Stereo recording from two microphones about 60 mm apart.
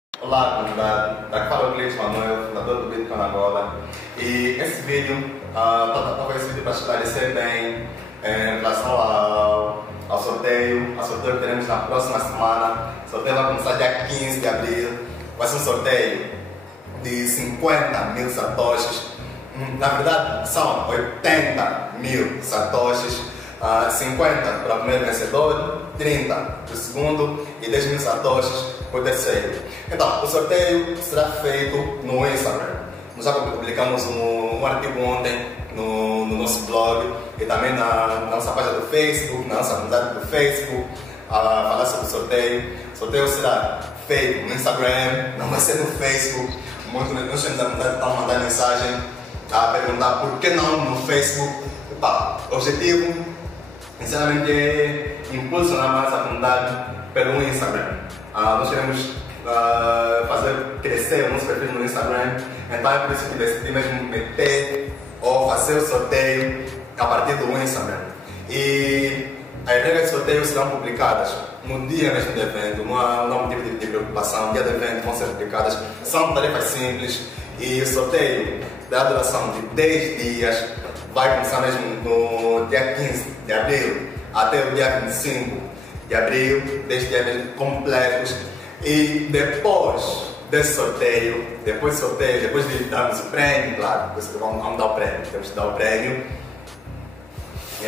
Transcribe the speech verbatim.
Olá comunidade, daqui fala o Cleiton Manuel, fundador do Bitcoin Angola, e esse vídeo uh, vai servir para esclarecer bem em relação ao, ao sorteio, ao sorteio que teremos na próxima semana. O sorteio vai começar dia quinze de abril, vai ser um sorteio de cinquenta mil satoshis, na verdade são oitenta mil satoshis, uh, cinquenta para o primeiro vencedor, trinta para o segundo e dez mil satoshis para o terceiro. Então, o sorteio será feito no Instagram. Nós já publicamos um, um artigo ontem no, no nosso blog e também na, na nossa página do Facebook, na nossa comunidade do Facebook, a falar sobre o sorteio. O sorteio será feito no Instagram, não vai ser no Facebook. Muitos de nós estão mandando mensagem a perguntar por que não no Facebook. Opa, o objetivo, sinceramente, é impulsionar mais a comunidade pelo Instagram. Uh, nós queremos uh, fazer crescer o nosso perfil no Instagram, então é por isso que decidi mesmo meter ou fazer o sorteio a partir do Instagram. E as regras de sorteio serão publicadas no dia mesmo do evento, não há nenhum tipo de, de preocupação. No dia do evento vão ser publicadas, são tarefas simples e o sorteio da duração de dez dias vai começar mesmo no dia quinze de abril até o dia vinte e cinco de abril, dez dias mesmo completos. E depois desse sorteio, depois do sorteio, depois de darmos o prêmio, claro, depois vamos dar o prêmio, temos que dar o prêmio.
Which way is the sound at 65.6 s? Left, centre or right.
Centre.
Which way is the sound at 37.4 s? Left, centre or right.
Centre.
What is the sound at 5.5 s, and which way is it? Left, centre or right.
Speech, right.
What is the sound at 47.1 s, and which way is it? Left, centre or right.
A man's voice, centre.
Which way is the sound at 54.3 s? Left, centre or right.
Centre.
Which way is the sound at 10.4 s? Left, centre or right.
Right.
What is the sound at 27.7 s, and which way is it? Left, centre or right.
Speech, centre.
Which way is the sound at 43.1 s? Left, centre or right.
Centre.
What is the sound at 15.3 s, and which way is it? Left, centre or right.
A man's voice, centre.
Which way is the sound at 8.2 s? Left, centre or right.
Right.